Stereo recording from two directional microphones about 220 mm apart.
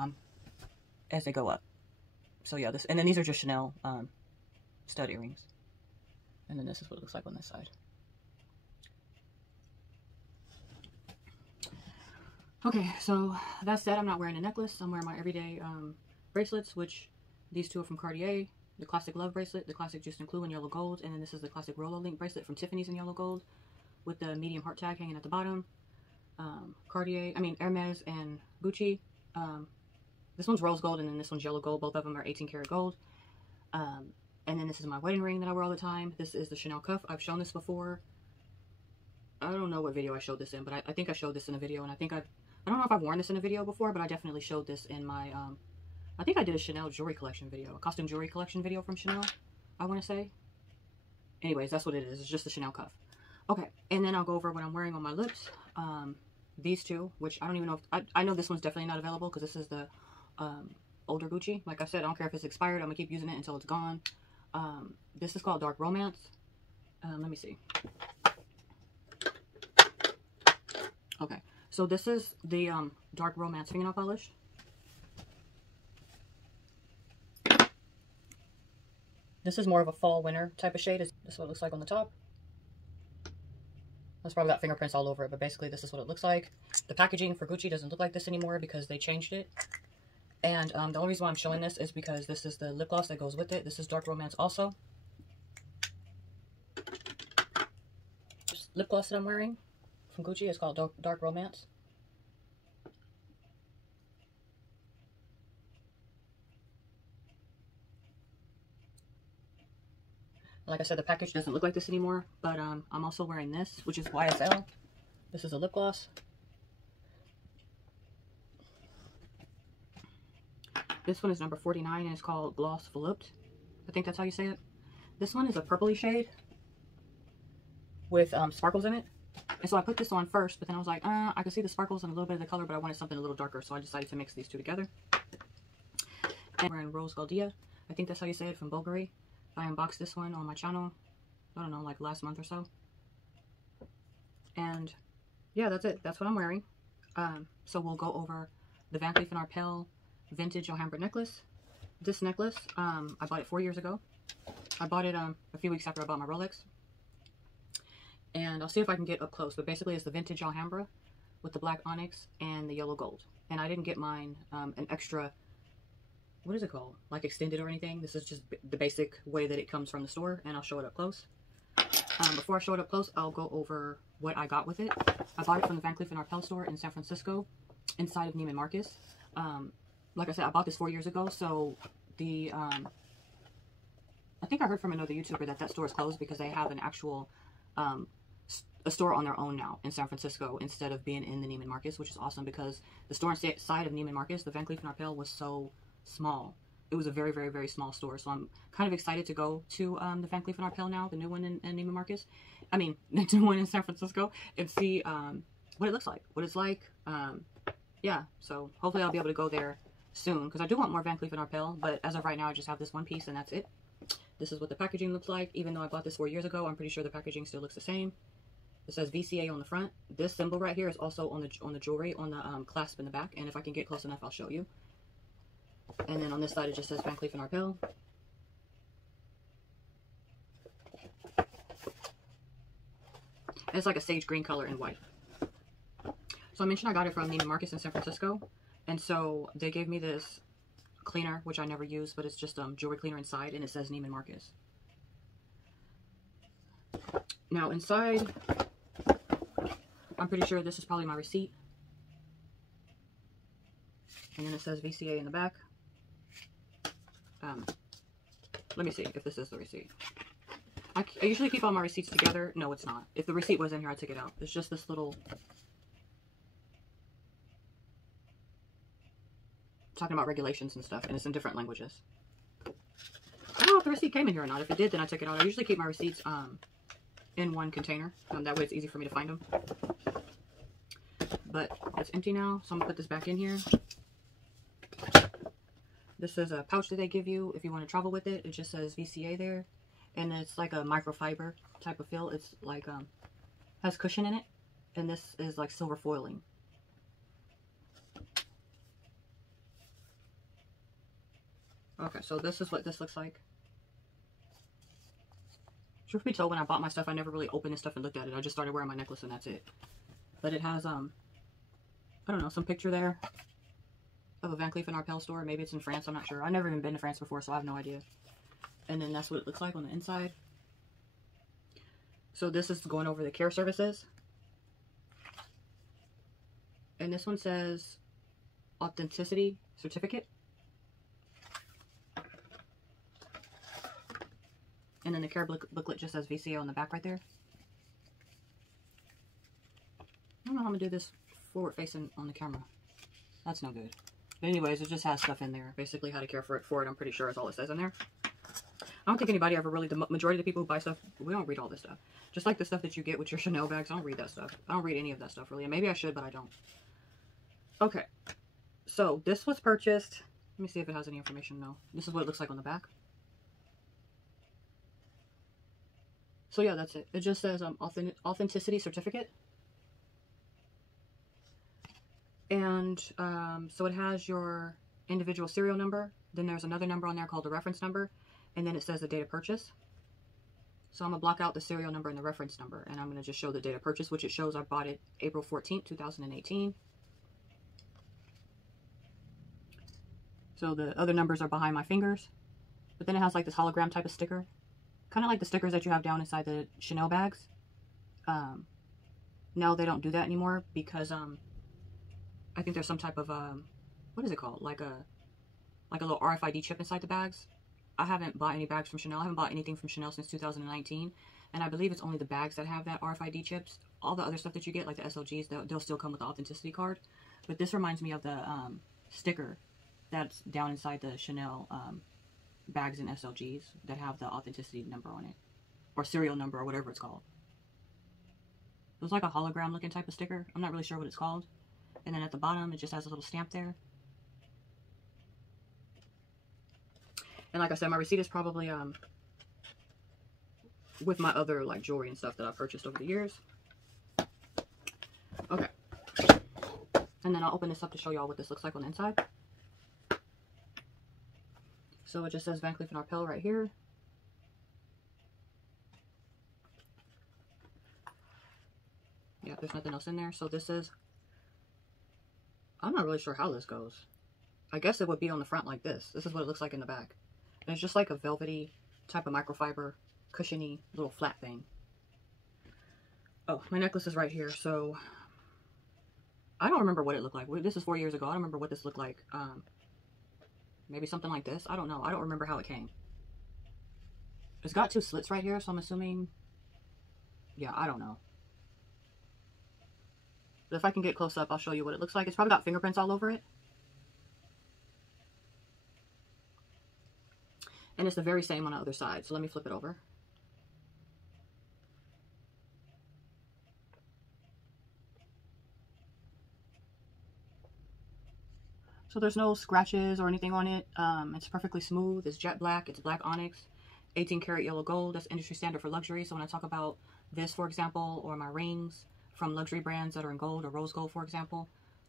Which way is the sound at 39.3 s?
5° right (ahead or behind).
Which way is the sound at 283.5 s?
20° left (ahead or behind).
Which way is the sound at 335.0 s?
5° right (ahead or behind).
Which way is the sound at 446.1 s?
15° left (ahead or behind).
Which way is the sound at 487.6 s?
10° right (ahead or behind).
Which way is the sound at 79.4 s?
20° right (ahead or behind).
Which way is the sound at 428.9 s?
Centre (ahead or behind).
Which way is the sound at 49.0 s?
15° left (ahead or behind).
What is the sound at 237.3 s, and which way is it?
Speech, 5° right (ahead or behind).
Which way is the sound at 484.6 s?
5° right (ahead or behind).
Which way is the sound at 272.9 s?
20° left (ahead or behind).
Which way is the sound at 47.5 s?
5° right (ahead or behind).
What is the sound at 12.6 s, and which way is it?
Speech, centre (ahead or behind).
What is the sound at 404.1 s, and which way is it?
Speech, 5° right (ahead or behind).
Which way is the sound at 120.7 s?
15° left (ahead or behind).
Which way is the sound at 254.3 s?
10° right (ahead or behind).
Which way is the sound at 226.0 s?
5° right (ahead or behind).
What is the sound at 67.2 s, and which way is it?
Speech, 5° right (ahead or behind).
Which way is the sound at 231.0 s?
Centre (ahead or behind).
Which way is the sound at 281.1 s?
20° left (ahead or behind).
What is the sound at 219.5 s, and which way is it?
Speech, 5° right (ahead or behind).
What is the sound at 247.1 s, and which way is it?
Speech, 5° right (ahead or behind).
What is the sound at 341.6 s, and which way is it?
Speech, 5° right (ahead or behind).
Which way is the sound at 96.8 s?
25° left (ahead or behind).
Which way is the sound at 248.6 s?
15° left (ahead or behind).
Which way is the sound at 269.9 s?
5° right (ahead or behind).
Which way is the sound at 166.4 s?
5° right (ahead or behind).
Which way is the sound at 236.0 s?
5° right (ahead or behind).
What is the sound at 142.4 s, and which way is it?
Speech, 5° right (ahead or behind).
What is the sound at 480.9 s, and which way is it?
Speech, 5° right (ahead or behind).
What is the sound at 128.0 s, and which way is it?
Speech, 20° right (ahead or behind).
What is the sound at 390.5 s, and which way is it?
Speech, centre (ahead or behind).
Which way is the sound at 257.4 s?
Centre (ahead or behind).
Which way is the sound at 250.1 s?
5° right (ahead or behind).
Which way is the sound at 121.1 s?
Centre (ahead or behind).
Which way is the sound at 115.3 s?
20° right (ahead or behind).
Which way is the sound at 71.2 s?
5° right (ahead or behind).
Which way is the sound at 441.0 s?
5° right (ahead or behind).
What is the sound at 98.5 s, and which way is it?
Speech, 25° right (ahead or behind).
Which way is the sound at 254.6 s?
5° left (ahead or behind).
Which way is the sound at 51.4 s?
5° right (ahead or behind).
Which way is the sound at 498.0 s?
10° right (ahead or behind).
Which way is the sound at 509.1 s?
Centre (ahead or behind).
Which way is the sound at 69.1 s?
25° left (ahead or behind).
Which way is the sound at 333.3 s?
15° left (ahead or behind).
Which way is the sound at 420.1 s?
Centre (ahead or behind).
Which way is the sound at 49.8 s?
5° right (ahead or behind).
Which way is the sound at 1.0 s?
10° right (ahead or behind).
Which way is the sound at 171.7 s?
20° left (ahead or behind).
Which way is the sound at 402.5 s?
5° right (ahead or behind).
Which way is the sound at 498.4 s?
5° right (ahead or behind).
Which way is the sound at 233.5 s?
5° right (ahead or behind).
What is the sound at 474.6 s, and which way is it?
Speech, centre (ahead or behind).